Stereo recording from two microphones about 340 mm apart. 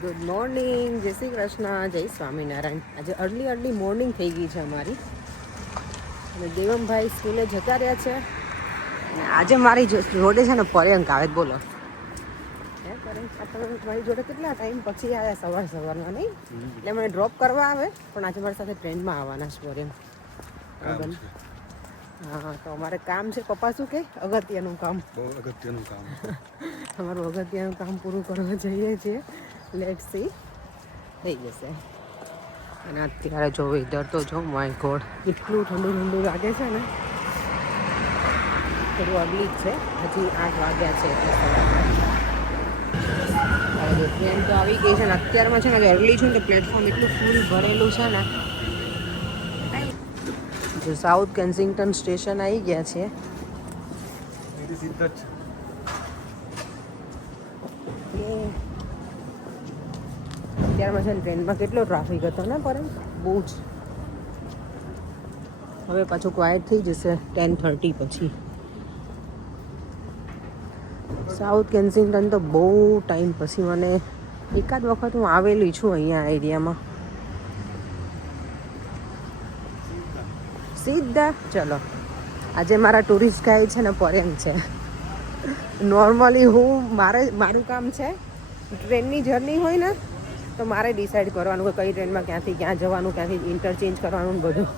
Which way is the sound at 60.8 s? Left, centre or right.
Centre.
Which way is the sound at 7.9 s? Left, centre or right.
Left.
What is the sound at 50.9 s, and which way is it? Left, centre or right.
A woman's voice, centre.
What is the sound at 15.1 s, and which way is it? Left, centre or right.
Speech, centre.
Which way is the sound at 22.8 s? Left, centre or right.
Centre.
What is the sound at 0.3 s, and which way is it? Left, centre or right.
Speech, centre.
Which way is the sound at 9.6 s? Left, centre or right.
Centre.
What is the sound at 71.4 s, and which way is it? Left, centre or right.
Speech, centre.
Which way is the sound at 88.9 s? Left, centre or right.
Centre.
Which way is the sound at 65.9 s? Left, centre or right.
Centre.